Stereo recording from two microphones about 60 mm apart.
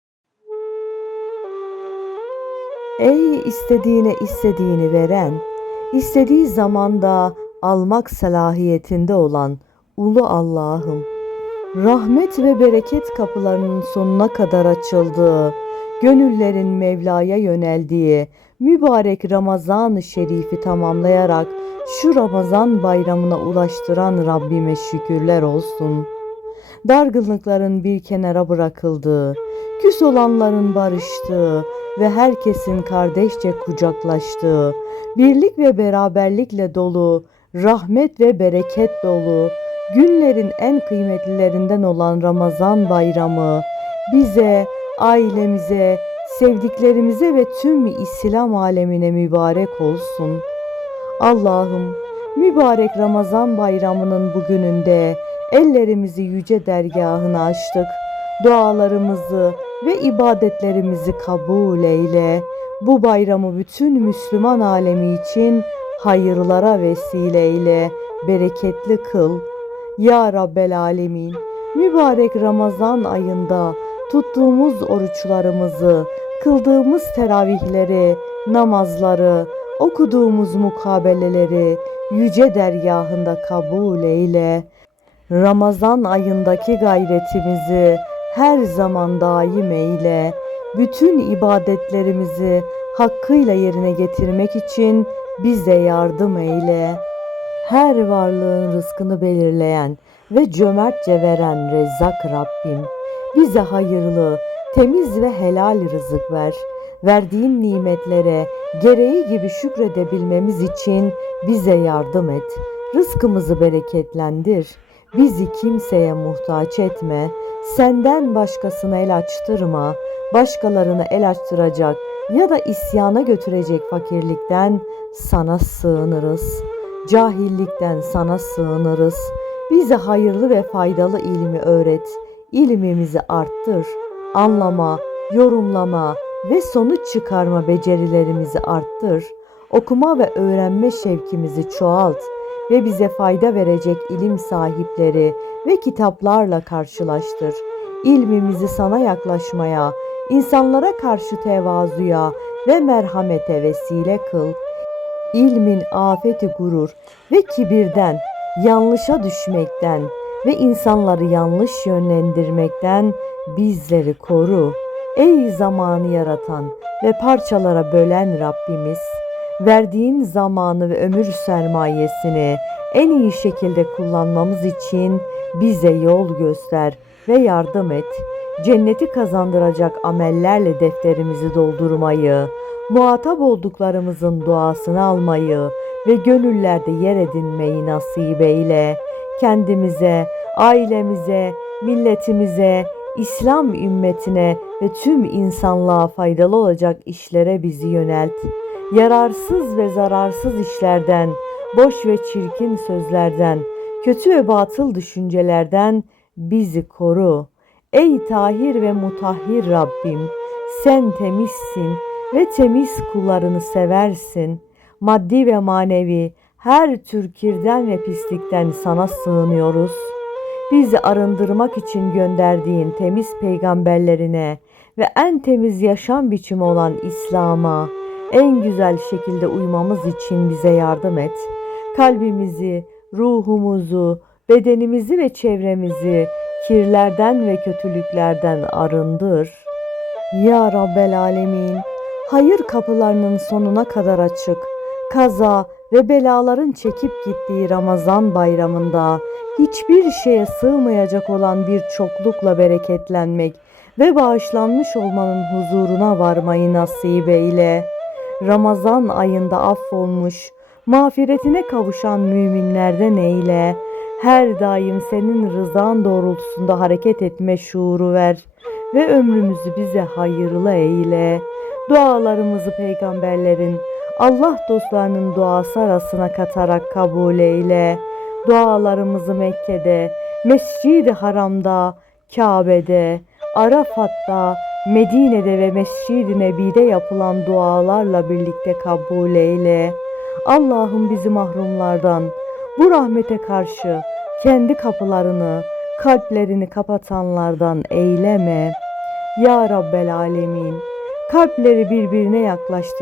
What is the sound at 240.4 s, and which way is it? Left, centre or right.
Speech, left.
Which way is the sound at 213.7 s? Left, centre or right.
Left.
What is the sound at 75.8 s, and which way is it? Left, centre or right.
Speech, left.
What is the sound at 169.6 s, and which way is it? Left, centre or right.
Speech, left.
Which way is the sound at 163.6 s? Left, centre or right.
Left.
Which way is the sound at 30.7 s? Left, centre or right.
Left.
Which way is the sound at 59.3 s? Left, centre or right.
Left.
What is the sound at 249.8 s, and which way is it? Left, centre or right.
A woman's voice, left.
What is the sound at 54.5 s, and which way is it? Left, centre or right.
Speech, left.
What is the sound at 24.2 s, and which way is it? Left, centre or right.
Speech, left.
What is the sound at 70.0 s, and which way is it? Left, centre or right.
Speech, left.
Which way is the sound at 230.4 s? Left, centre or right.
Left.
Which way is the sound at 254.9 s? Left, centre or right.
Centre.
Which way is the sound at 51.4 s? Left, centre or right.
Left.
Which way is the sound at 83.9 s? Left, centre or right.
Left.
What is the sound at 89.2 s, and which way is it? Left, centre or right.
Speech, left.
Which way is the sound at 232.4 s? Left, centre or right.
Left.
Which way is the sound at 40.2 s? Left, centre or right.
Left.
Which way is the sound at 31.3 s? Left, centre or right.
Left.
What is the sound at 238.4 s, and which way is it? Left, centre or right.
Speech, left.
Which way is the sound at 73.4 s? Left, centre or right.
Left.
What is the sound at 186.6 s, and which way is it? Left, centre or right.
Speech, left.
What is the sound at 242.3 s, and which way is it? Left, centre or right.
Speech, left.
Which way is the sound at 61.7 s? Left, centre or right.
Left.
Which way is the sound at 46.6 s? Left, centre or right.
Left.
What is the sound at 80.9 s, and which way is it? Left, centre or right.
Speech, left.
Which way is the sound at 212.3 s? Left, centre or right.
Left.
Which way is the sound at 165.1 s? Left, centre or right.
Left.